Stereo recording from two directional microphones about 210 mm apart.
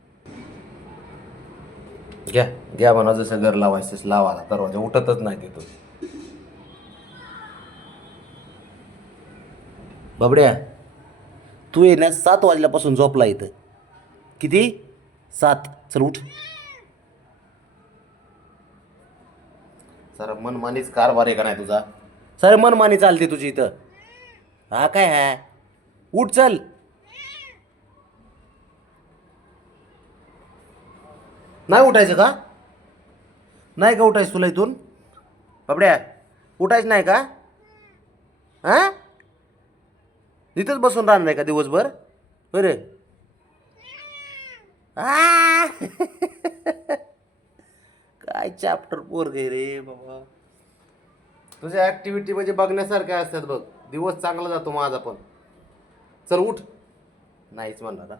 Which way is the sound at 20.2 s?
5° right (ahead or behind).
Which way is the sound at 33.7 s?
20° right (ahead or behind).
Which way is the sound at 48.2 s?
15° right (ahead or behind).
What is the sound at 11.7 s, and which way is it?
A man's voice, 30° right (ahead or behind).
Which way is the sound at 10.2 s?
25° right (ahead or behind).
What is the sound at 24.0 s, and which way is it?
Cat, 15° right (ahead or behind).